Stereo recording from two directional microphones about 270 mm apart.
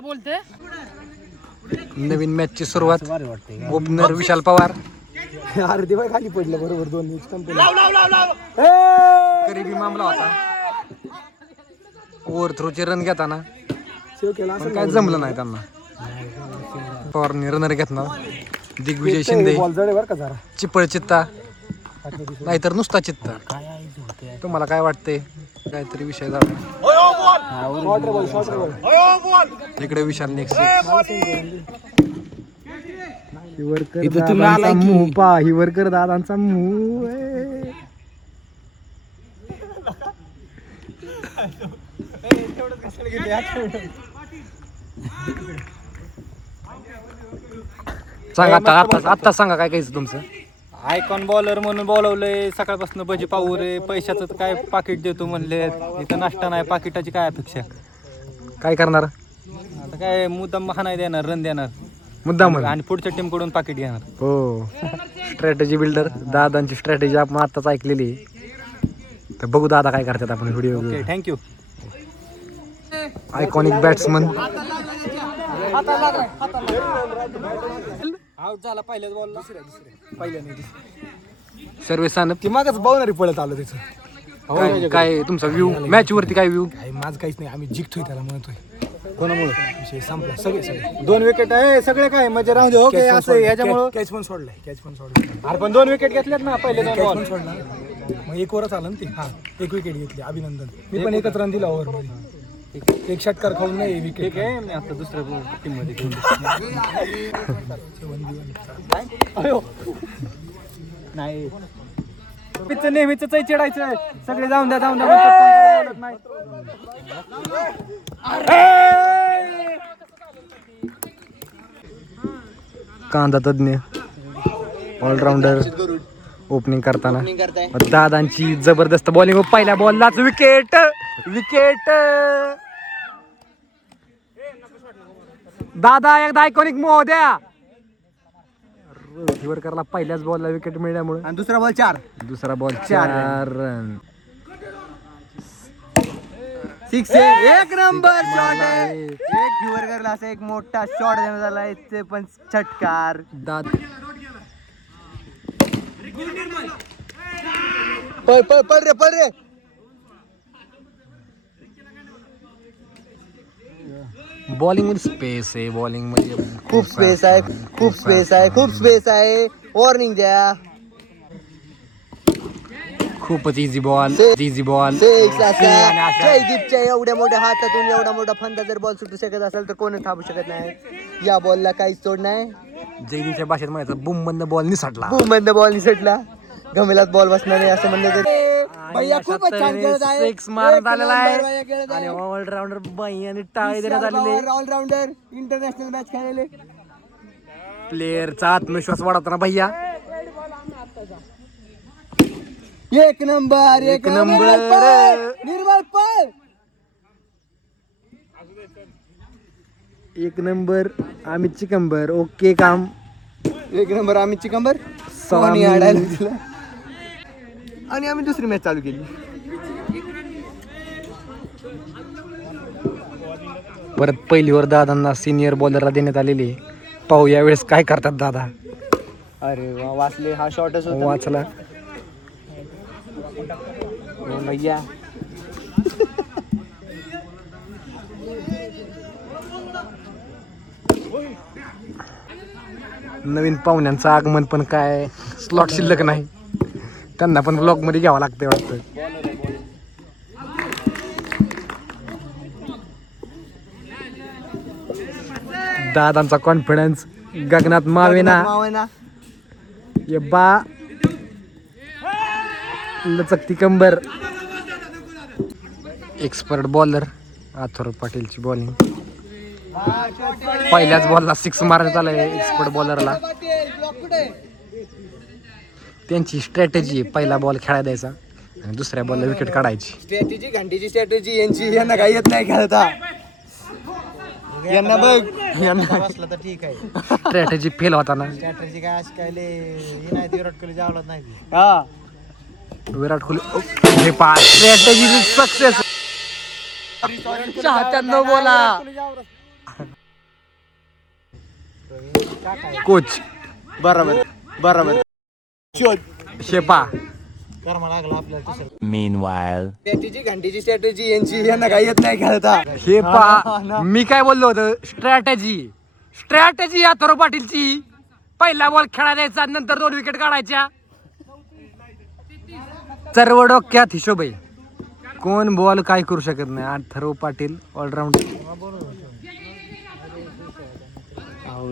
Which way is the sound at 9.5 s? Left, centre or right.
Centre.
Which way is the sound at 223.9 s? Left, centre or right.
Centre.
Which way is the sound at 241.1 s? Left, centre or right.
Left.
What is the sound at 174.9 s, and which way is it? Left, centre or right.
Speech, centre.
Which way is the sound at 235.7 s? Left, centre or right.
Left.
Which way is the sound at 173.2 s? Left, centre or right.
Centre.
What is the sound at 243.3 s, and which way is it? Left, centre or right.
A man's voice, centre.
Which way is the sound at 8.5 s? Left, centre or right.
Centre.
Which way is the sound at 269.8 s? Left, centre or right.
Left.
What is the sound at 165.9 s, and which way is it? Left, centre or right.
A man's voice, centre.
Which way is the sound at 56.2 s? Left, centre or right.
Centre.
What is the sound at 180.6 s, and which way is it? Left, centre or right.
A man's voice, left.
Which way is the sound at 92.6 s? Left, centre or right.
Right.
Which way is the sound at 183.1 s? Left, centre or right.
Centre.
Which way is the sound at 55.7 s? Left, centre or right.
Left.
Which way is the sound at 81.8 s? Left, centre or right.
Centre.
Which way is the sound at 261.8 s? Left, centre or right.
Centre.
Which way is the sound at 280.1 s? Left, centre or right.
Left.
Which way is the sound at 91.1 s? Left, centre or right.
Centre.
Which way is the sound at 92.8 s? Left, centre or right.
Centre.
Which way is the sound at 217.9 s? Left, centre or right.
Centre.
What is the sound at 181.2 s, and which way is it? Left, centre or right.
Speech, centre.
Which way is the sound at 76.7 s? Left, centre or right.
Centre.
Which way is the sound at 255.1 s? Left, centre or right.
Centre.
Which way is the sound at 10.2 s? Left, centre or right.
Right.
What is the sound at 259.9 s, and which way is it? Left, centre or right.
Speech, centre.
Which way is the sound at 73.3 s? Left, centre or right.
Centre.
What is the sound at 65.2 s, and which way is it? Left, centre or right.
A man's voice, centre.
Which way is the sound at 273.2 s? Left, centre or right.
Left.